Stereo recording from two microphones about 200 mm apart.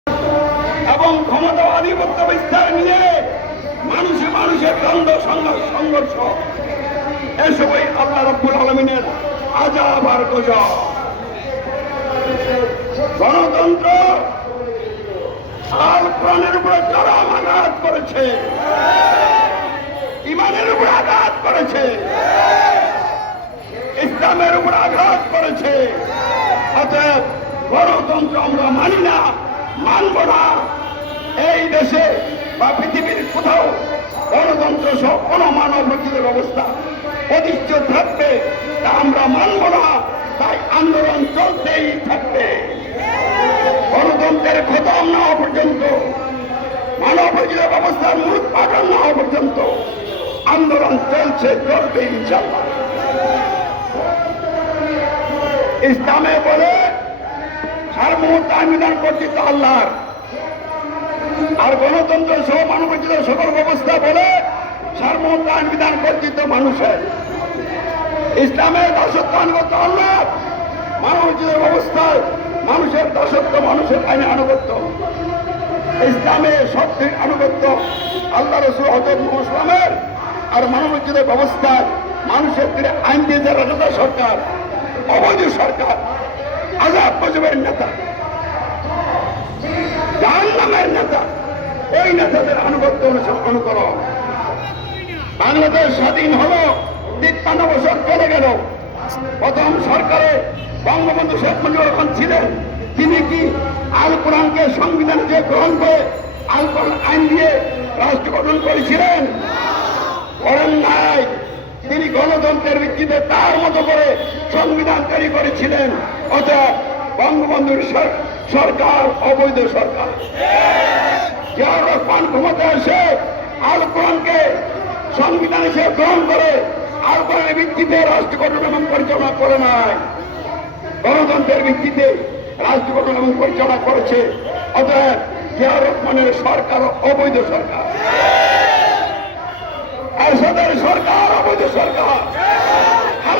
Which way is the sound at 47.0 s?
35° left (ahead or behind).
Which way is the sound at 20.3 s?
35° left (ahead or behind).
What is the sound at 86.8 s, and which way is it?
A man's voice, 35° left (ahead or behind).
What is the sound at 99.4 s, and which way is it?
A man's voice, 35° left (ahead or behind).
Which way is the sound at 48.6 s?
35° left (ahead or behind).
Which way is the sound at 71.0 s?
35° left (ahead or behind).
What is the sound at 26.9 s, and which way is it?
Speech, 35° left (ahead or behind).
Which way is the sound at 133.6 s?
30° left (ahead or behind).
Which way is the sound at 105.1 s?
30° left (ahead or behind).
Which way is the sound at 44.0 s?
35° left (ahead or behind).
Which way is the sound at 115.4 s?
35° left (ahead or behind).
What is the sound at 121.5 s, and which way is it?
Speech, 30° left (ahead or behind).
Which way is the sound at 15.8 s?
35° left (ahead or behind).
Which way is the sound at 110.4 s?
30° left (ahead or behind).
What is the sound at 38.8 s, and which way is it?
Speech, 40° left (ahead or behind).